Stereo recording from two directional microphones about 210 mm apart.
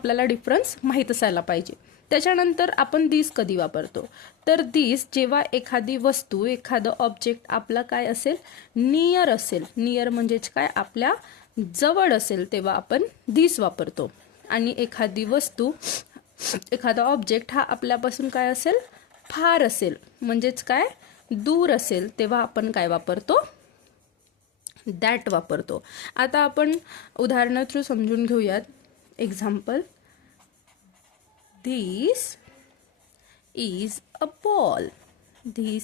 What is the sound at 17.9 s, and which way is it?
Speech, 50° left (ahead or behind).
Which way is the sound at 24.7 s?
55° left (ahead or behind).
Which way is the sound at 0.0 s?
50° left (ahead or behind).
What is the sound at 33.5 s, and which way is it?
Speech, 50° left (ahead or behind).